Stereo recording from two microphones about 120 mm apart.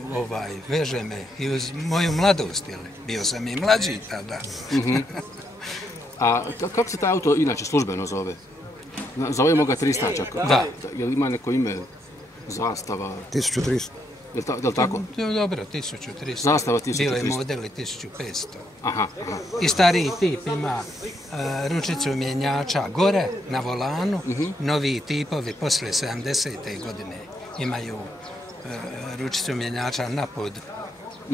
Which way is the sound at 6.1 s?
25° left (ahead or behind).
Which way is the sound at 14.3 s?
25° left (ahead or behind).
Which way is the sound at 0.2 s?
5° left (ahead or behind).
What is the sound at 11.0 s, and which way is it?
Speech, 25° left (ahead or behind).